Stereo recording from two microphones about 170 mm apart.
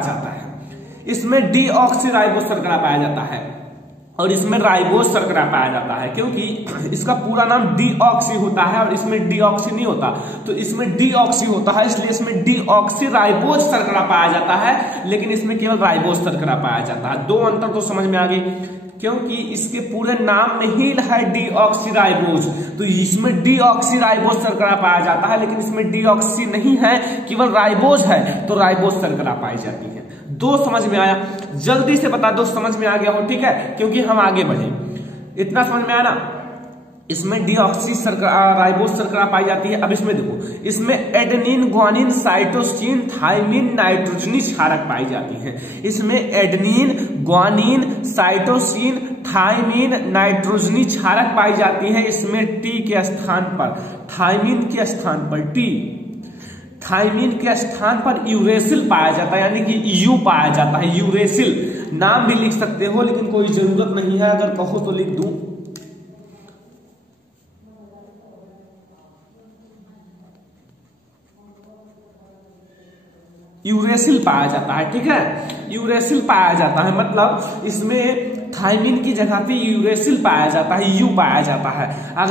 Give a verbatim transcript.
जाता है। इसमें डीऑक्सीराइबोस शर्करा पाया जाता है और इसमें राइबोस शर्करा पाया जाता है, क्योंकि इसका पूरा नाम डीऑक्सी होता है और इसमें डीऑक्सी नहीं होता, तो इसमें डीऑक्सी होता है, इसलिए इसमें डीऑक्सीराइबोस शर्करा पाया जाता है, लेकिन इसमें केवल राइबोस शर्करा पाया जाता है। दो अंतर तो समझ में आ गई, क्योंकि इसके पूरे नाम में ही है डीऑक्सीराइबोस, तो इसमें डीऑक्सीराइबोस शर्करा पाया जाता है, लेकिन इसमें डीऑक्सी नहीं है, केवल राइबोस है, तो राइबोस शर्करा पाई जाती है। दो समझ में आया? जल्दी से बता दो समझ में आ गया हो, ठीक है, क्योंकि हम आगे बढ़े। इतना समझ में आया ना? इसमें डीऑक्सी राइबोस शर्करा पाई जाती है। अब इसमें देखो, इसमें एडेनिन, ग्वानिन, साइटोसिन, थाइमिन, नाइट्रोजनी क्षारक पाई जाती है। इसमें एडेनिन, ग्वानिन, साइटोसिन, थाइमिन, नाइट्रोजनी क्षारक पाई जाती है। इसमें टी के स्थान पर, थाइमिन के स्थान पर टी, थाइमिन के स्थान पर यूरेसिल पाया जाता है, यानी कि यू पाया जाता है। यूरेसिल नाम भी लिख सकते हो, लेकिन कोई जरूरत नहीं है, अगर कहो तो लिख दूं। यूरेसिल पाया जाता है, ठीक है, यूरेसिल पाया जाता है, मतलब इसमें थाइमिन की जगह पे यूरेसिल पाया जाता है, यू पाया जाता है।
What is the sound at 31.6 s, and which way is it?
A man's voice, 10° left (ahead or behind).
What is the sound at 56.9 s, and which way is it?
A woman's voice, 15° right (ahead or behind).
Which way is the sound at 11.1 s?
25° right (ahead or behind).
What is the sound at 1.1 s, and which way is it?
A man's voice, 20° right (ahead or behind).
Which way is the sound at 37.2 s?
15° right (ahead or behind).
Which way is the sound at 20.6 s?
15° right (ahead or behind).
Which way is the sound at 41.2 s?
15° right (ahead or behind).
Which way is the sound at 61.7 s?
15° right (ahead or behind).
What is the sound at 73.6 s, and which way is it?
A man's voice, 20° right (ahead or behind).